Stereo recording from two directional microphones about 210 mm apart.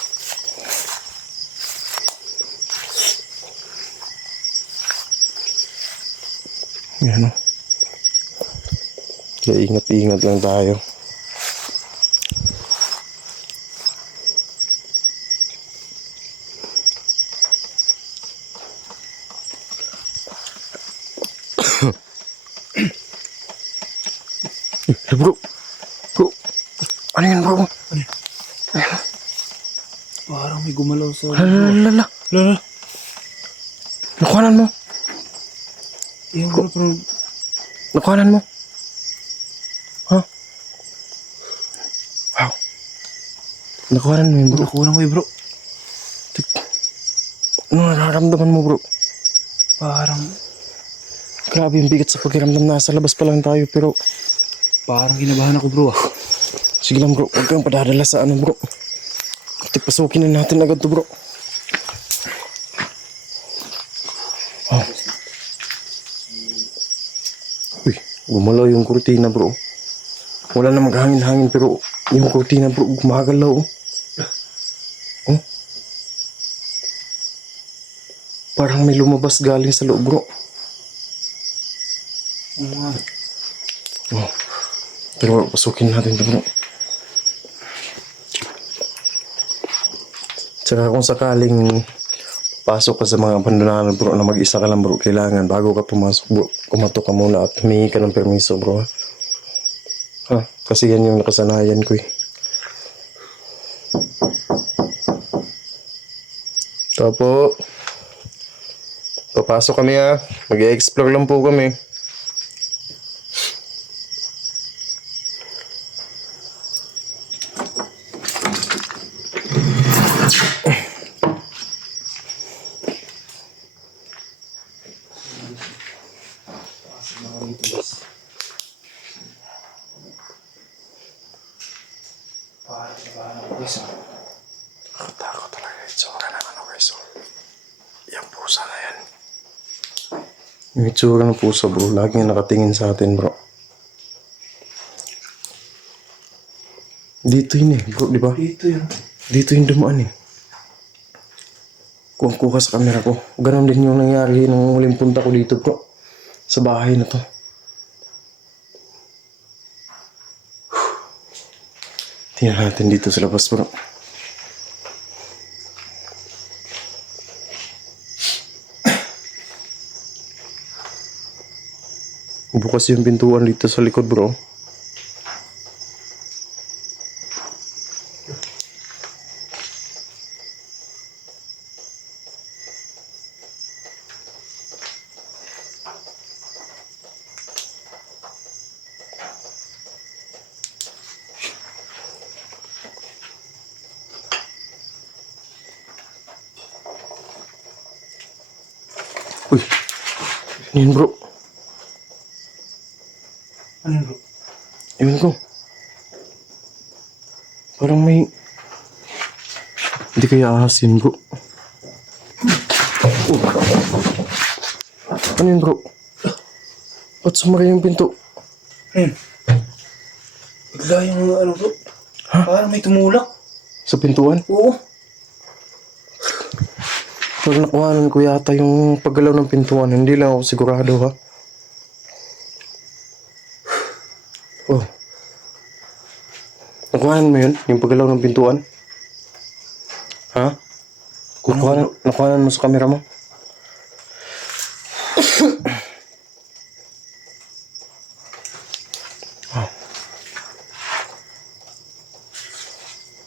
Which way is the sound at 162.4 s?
10° right (ahead or behind).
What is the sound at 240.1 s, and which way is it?
Cricket, centre (ahead or behind).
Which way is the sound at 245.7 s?
5° right (ahead or behind).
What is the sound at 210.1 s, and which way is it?
Speech, 5° left (ahead or behind).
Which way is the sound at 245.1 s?
20° right (ahead or behind).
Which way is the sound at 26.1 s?
5° right (ahead or behind).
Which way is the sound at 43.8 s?
Centre (ahead or behind).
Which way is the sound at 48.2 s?
10° right (ahead or behind).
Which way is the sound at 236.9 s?
Centre (ahead or behind).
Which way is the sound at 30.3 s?
30° left (ahead or behind).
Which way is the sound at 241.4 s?
5° right (ahead or behind).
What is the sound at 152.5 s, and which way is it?
Speech, 15° right (ahead or behind).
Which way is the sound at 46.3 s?
10° right (ahead or behind).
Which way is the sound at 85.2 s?
Centre (ahead or behind).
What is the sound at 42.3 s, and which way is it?
Cricket, 5° right (ahead or behind).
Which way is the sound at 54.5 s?
40° left (ahead or behind).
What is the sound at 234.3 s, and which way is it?
Cricket, 20° right (ahead or behind).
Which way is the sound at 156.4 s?
30° right (ahead or behind).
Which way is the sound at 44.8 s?
15° left (ahead or behind).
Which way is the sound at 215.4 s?
10° right (ahead or behind).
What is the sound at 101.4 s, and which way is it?
Speech, 20° right (ahead or behind).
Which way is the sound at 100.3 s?
Centre (ahead or behind).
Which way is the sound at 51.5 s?
35° right (ahead or behind).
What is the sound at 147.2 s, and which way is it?
Speech, 25° right (ahead or behind).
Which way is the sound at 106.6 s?
10° right (ahead or behind).